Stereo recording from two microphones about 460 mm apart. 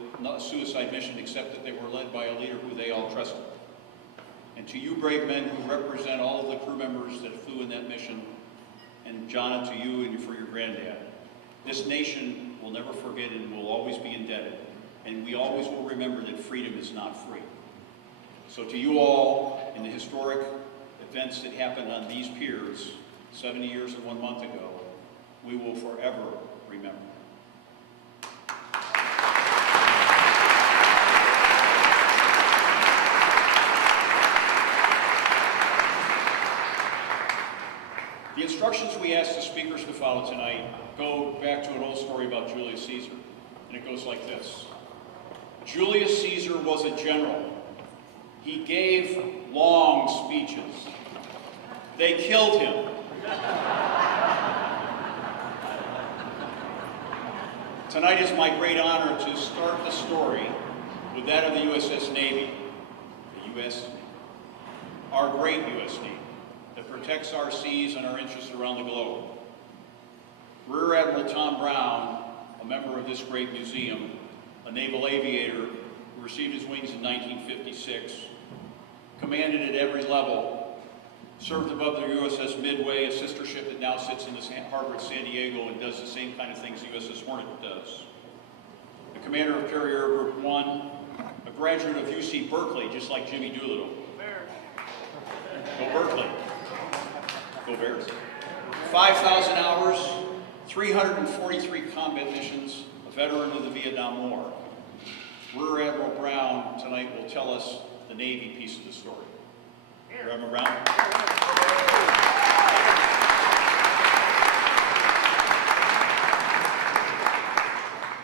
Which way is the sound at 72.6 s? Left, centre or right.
Left.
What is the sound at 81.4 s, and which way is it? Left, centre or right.
A man's voice, left.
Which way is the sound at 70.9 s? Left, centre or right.
Left.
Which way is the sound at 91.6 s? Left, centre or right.
Left.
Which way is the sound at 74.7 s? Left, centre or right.
Left.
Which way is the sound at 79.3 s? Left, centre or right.
Left.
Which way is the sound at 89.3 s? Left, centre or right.
Left.